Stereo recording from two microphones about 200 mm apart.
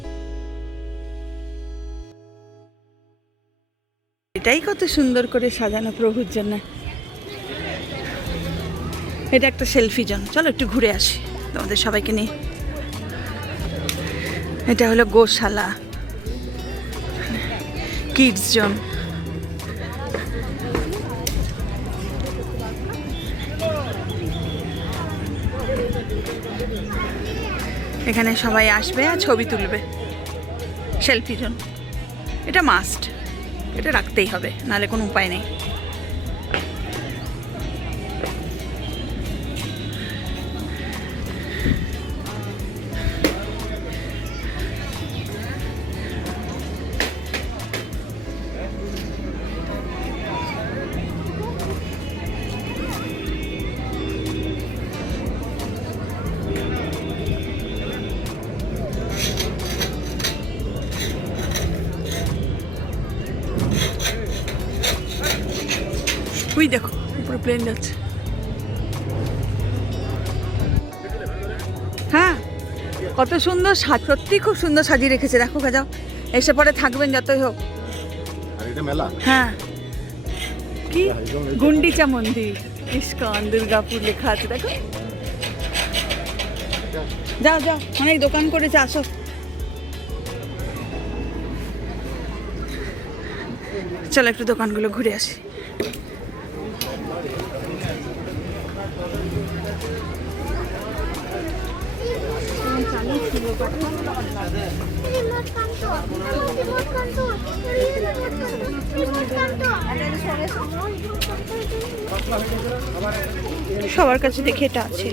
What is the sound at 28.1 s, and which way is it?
A woman's voice, 5° left (ahead or behind).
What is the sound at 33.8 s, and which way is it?
Speech, 10° left (ahead or behind).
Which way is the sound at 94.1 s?
Centre (ahead or behind).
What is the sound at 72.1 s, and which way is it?
Music, 5° right (ahead or behind).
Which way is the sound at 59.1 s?
55° left (ahead or behind).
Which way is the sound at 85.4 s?
35° right (ahead or behind).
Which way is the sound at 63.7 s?
65° left (ahead or behind).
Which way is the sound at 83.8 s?
40° right (ahead or behind).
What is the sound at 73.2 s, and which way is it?
Speech, 5° left (ahead or behind).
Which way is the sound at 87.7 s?
35° left (ahead or behind).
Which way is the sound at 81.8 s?
10° right (ahead or behind).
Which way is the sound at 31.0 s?
10° left (ahead or behind).